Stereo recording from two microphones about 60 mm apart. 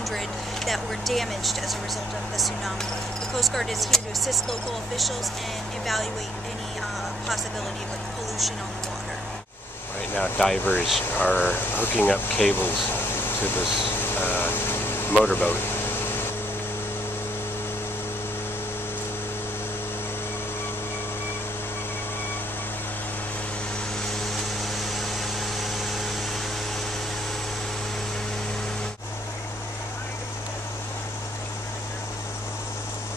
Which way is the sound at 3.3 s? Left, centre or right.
Centre.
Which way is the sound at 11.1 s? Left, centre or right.
Left.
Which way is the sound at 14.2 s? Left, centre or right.
Left.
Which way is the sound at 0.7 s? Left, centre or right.
Centre.